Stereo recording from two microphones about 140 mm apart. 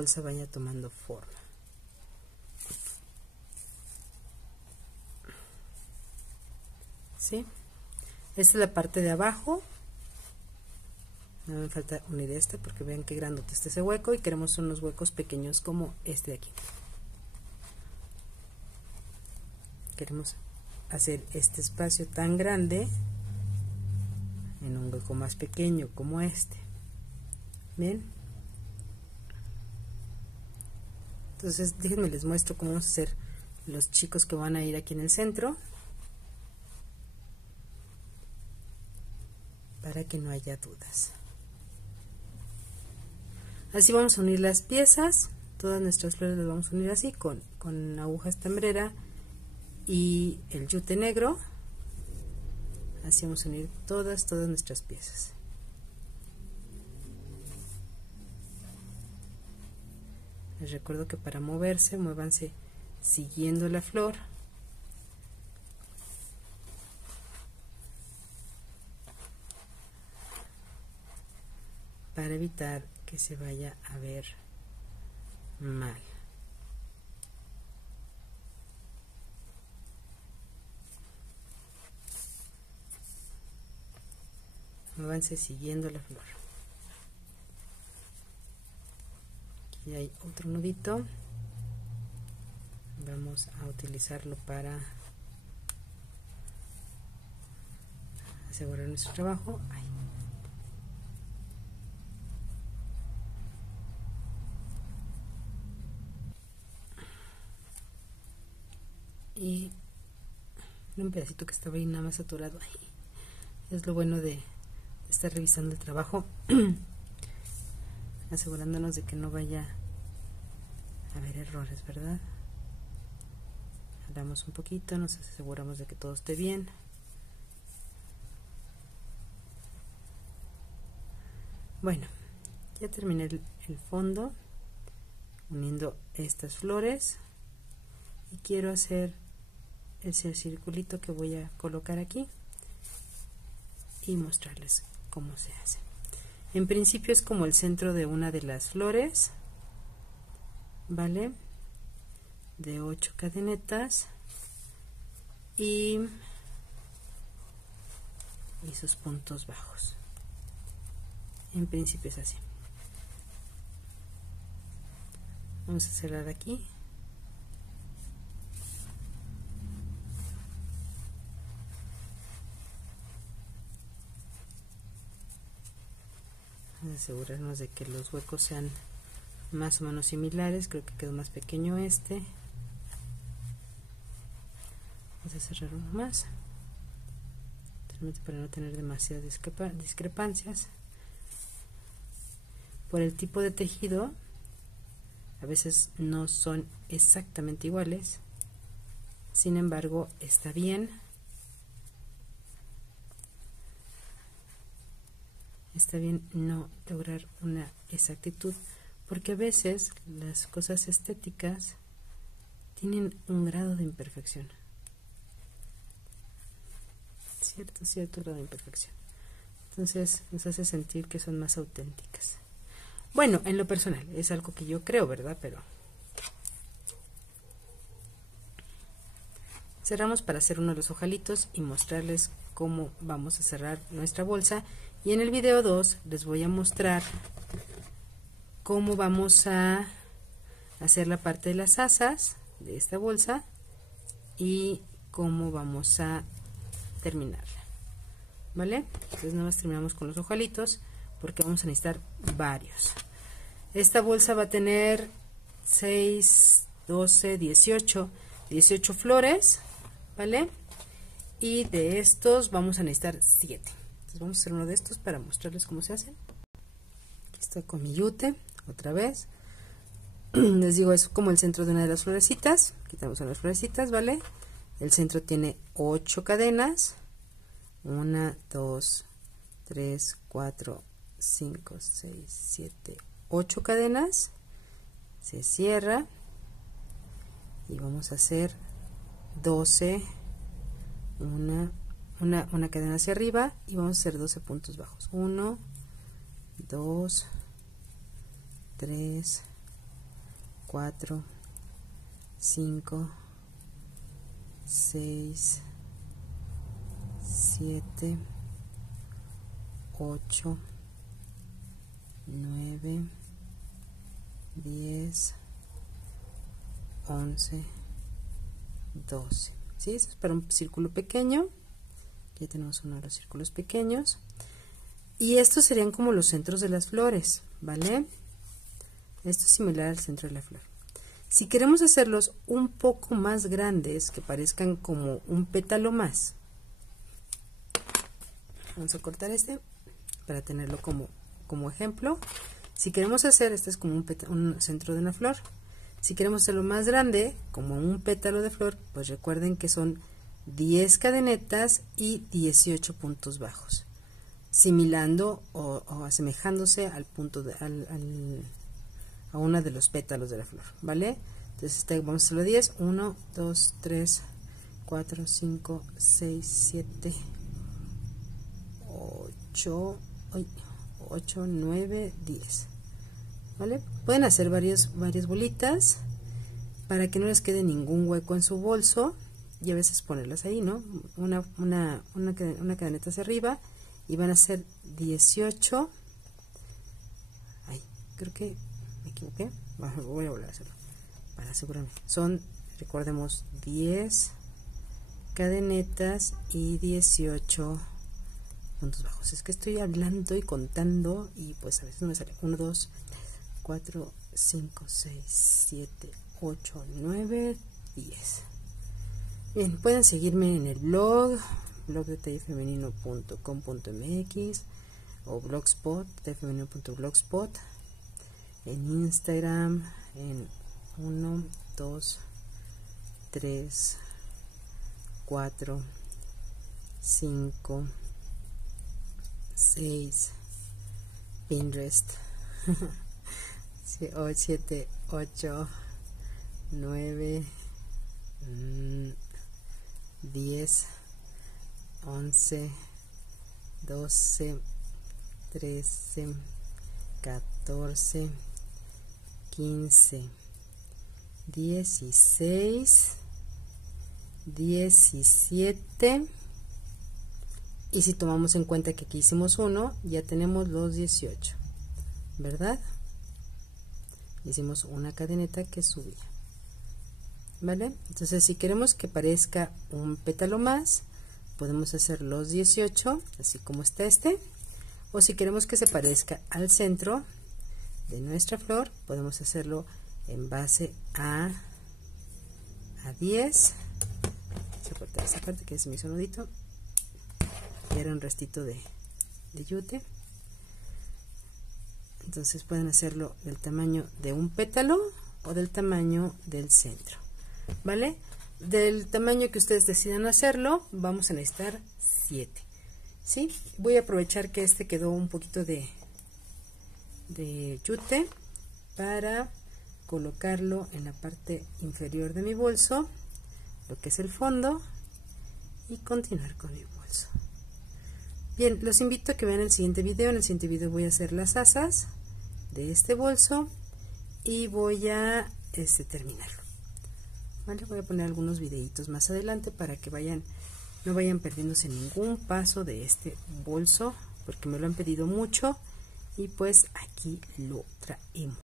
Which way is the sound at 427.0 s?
25° right (ahead or behind).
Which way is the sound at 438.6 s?
25° right (ahead or behind).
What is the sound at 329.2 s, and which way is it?
Speech, 25° right (ahead or behind).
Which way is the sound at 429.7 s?
25° right (ahead or behind).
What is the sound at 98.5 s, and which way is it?
Speech, 5° right (ahead or behind).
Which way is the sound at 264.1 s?
25° right (ahead or behind).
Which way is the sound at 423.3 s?
25° right (ahead or behind).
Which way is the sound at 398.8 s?
25° right (ahead or behind).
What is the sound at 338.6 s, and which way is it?
Speech, 20° right (ahead or behind).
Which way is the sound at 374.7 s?
25° right (ahead or behind).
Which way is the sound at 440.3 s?
25° right (ahead or behind).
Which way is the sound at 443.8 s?
25° right (ahead or behind).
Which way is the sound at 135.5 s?
15° right (ahead or behind).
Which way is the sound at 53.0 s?
15° right (ahead or behind).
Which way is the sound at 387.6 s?
20° right (ahead or behind).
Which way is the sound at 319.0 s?
30° right (ahead or behind).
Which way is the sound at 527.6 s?
20° right (ahead or behind).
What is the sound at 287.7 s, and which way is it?
Speech, 25° right (ahead or behind).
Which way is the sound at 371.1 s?
25° right (ahead or behind).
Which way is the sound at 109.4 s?
10° right (ahead or behind).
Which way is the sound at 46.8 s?
15° right (ahead or behind).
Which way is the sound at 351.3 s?
20° right (ahead or behind).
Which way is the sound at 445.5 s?
25° right (ahead or behind).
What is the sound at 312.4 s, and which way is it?
Speech, 25° right (ahead or behind).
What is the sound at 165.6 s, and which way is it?
Speech, 10° right (ahead or behind).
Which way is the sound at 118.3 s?
15° right (ahead or behind).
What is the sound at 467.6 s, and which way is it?
A woman's voice, 25° right (ahead or behind).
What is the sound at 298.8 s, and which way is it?
Speech, 25° right (ahead or behind).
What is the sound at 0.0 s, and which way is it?
Speech, 20° right (ahead or behind).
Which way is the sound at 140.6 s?
15° right (ahead or behind).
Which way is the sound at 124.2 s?
15° right (ahead or behind).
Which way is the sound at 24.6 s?
20° right (ahead or behind).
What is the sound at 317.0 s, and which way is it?
Speech, 30° right (ahead or behind).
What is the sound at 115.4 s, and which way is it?
Speech, 15° right (ahead or behind).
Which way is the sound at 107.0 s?
Centre (ahead or behind).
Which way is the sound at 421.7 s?
25° right (ahead or behind).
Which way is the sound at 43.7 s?
15° right (ahead or behind).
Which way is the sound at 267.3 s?
20° right (ahead or behind).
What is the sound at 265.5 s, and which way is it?
Speech, 10° left (ahead or behind).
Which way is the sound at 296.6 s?
25° right (ahead or behind).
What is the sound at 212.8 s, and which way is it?
Speech, 10° right (ahead or behind).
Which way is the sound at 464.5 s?
30° right (ahead or behind).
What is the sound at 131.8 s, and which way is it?
Speech, 15° right (ahead or behind).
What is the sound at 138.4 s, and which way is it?
Speech, 15° right (ahead or behind).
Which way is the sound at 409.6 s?
25° right (ahead or behind).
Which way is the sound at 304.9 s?
25° right (ahead or behind).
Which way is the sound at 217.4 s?
10° right (ahead or behind).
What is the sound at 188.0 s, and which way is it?
Speech, 5° right (ahead or behind).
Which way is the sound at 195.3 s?
10° right (ahead or behind).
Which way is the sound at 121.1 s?
10° right (ahead or behind).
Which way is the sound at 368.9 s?
25° right (ahead or behind).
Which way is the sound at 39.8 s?
20° right (ahead or behind).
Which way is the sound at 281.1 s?
25° right (ahead or behind).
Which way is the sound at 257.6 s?
10° right (ahead or behind).